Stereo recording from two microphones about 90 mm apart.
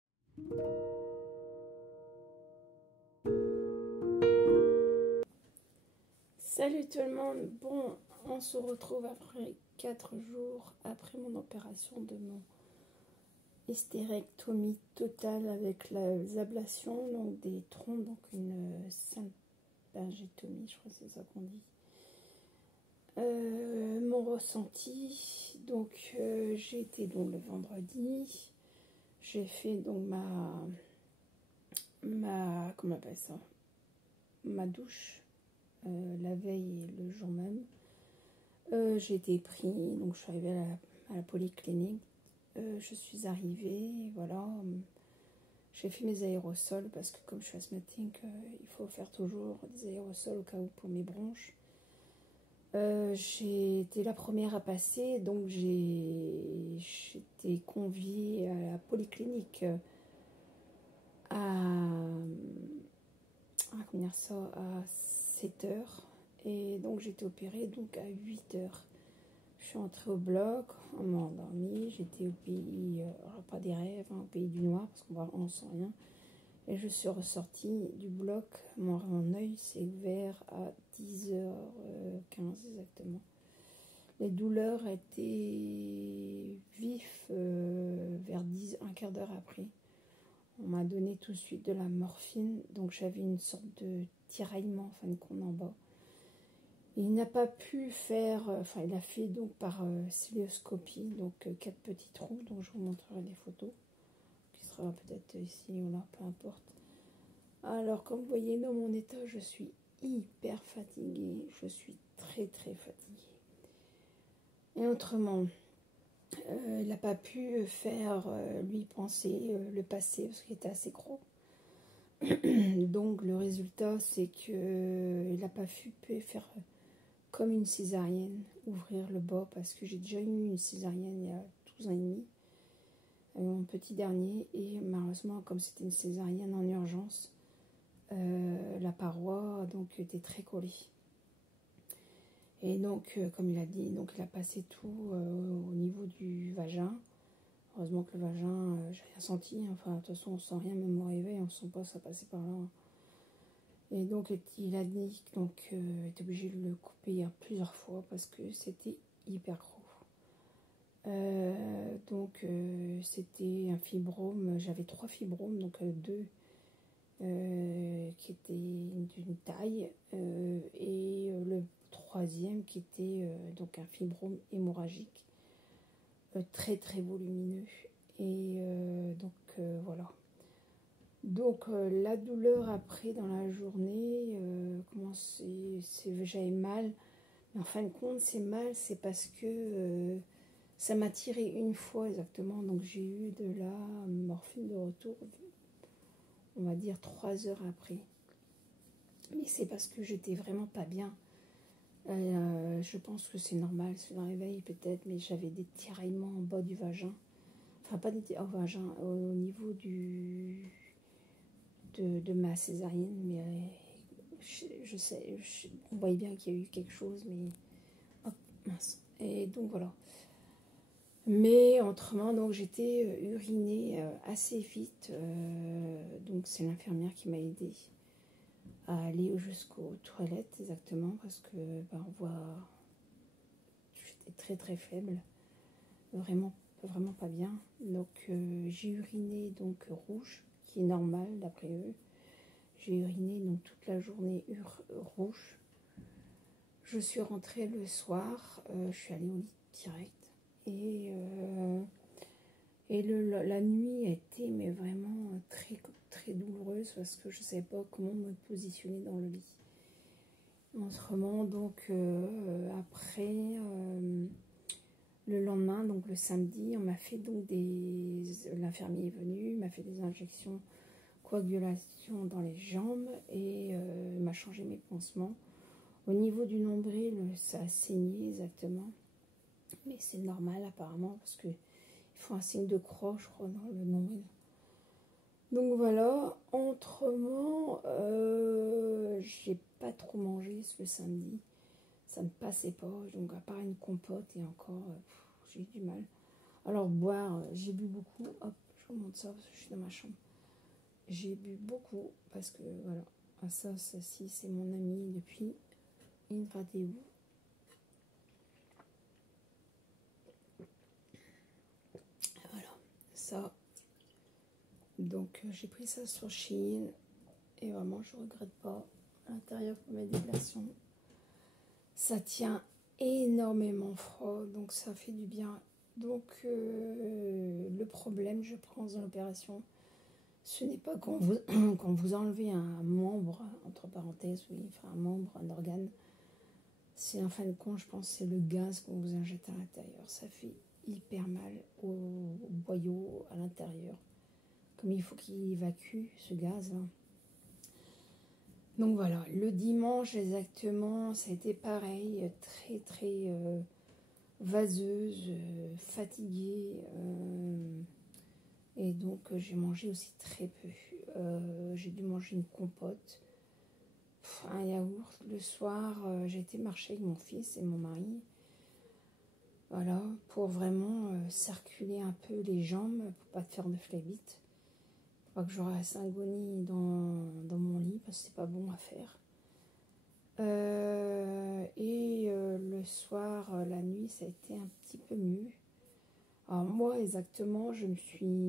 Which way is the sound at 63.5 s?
15° right (ahead or behind).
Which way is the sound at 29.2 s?
20° right (ahead or behind).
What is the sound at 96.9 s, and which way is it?
Speech, 20° right (ahead or behind).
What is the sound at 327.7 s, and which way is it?
Speech, centre (ahead or behind).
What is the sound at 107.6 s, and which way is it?
A woman's voice, 20° right (ahead or behind).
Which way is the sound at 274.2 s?
15° right (ahead or behind).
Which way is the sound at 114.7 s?
15° right (ahead or behind).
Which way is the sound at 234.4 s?
10° right (ahead or behind).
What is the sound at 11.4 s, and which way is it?
Speech, 15° right (ahead or behind).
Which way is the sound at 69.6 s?
15° right (ahead or behind).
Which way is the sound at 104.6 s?
15° right (ahead or behind).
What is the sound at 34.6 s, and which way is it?
Speech, 20° right (ahead or behind).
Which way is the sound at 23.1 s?
15° right (ahead or behind).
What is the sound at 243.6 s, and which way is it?
Speech, 15° right (ahead or behind).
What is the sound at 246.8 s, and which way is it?
Speech, 5° right (ahead or behind).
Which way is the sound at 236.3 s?
10° right (ahead or behind).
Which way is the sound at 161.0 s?
15° right (ahead or behind).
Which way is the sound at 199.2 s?
10° right (ahead or behind).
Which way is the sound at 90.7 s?
20° right (ahead or behind).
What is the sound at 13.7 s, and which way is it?
Speech, 15° right (ahead or behind).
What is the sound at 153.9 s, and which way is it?
Speech, 15° right (ahead or behind).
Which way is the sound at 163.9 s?
15° right (ahead or behind).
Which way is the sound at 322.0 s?
Centre (ahead or behind).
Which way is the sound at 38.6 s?
25° right (ahead or behind).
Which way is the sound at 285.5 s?
20° right (ahead or behind).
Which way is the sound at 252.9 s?
20° right (ahead or behind).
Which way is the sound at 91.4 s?
20° right (ahead or behind).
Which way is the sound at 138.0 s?
15° right (ahead or behind).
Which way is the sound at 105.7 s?
20° right (ahead or behind).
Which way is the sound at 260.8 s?
20° right (ahead or behind).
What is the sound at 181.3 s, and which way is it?
Speech, 15° right (ahead or behind).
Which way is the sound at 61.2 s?
15° right (ahead or behind).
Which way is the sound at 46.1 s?
15° right (ahead or behind).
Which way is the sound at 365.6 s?
Centre (ahead or behind).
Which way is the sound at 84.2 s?
20° right (ahead or behind).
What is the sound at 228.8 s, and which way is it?
Speech, 15° right (ahead or behind).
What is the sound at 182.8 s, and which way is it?
Speech, 15° right (ahead or behind).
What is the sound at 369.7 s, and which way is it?
Speech, 5° right (ahead or behind).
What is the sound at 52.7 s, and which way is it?
Speech, 15° right (ahead or behind).